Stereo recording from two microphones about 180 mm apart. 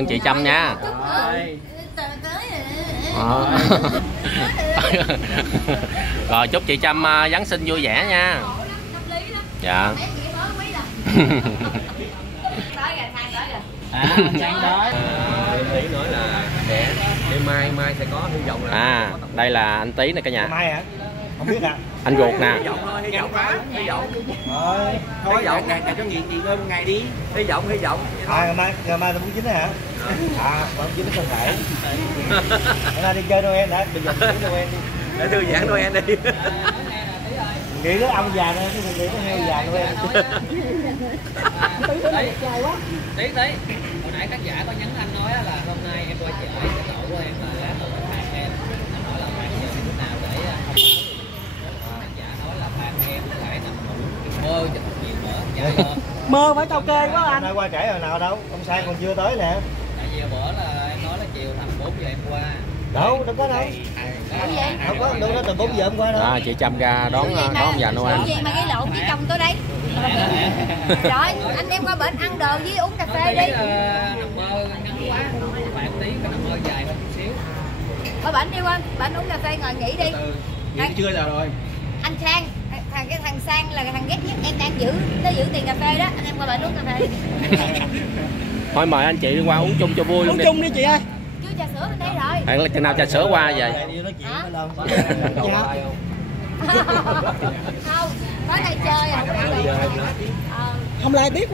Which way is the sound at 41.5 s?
10° left (ahead or behind).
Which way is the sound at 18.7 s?
5° right (ahead or behind).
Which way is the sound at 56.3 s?
25° left (ahead or behind).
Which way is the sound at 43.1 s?
70° left (ahead or behind).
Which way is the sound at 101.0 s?
70° left (ahead or behind).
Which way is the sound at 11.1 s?
5° left (ahead or behind).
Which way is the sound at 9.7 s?
Centre (ahead or behind).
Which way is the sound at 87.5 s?
50° left (ahead or behind).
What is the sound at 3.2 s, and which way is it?
Speech, centre (ahead or behind).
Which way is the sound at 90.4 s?
50° left (ahead or behind).